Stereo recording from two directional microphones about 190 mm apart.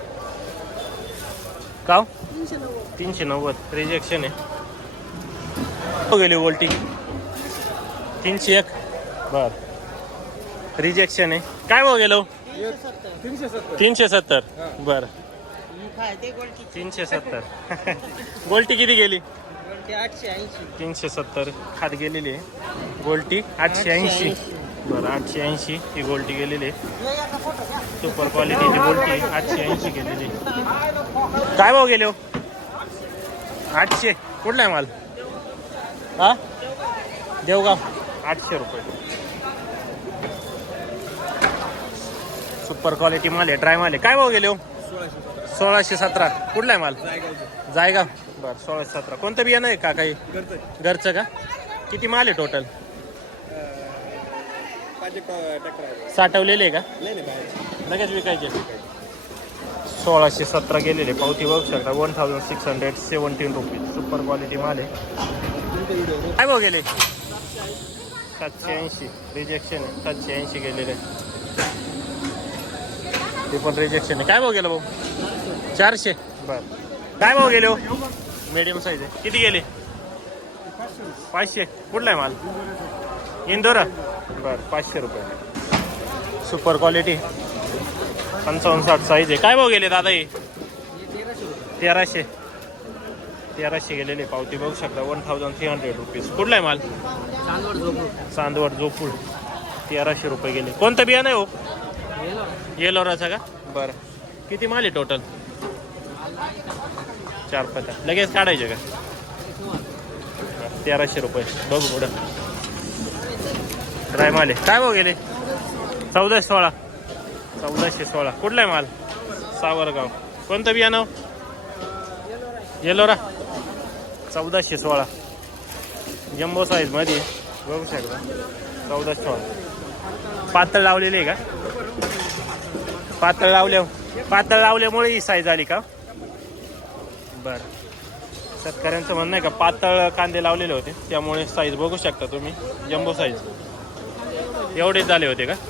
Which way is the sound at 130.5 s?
15° right (ahead or behind).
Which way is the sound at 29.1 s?
Centre (ahead or behind).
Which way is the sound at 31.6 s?
15° right (ahead or behind).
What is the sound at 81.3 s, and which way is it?
Speech, 10° right (ahead or behind).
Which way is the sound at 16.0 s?
50° right (ahead or behind).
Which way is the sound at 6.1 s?
15° right (ahead or behind).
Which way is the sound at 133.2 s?
15° right (ahead or behind).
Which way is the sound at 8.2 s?
15° right (ahead or behind).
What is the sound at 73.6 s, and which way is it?
Speech, 15° right (ahead or behind).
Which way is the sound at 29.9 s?
45° right (ahead or behind).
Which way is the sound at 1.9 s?
10° right (ahead or behind).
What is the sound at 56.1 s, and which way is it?
A man's voice, 20° right (ahead or behind).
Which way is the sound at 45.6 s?
15° right (ahead or behind).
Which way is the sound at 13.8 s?
35° right (ahead or behind).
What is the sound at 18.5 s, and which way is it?
A man's voice, 30° right (ahead or behind).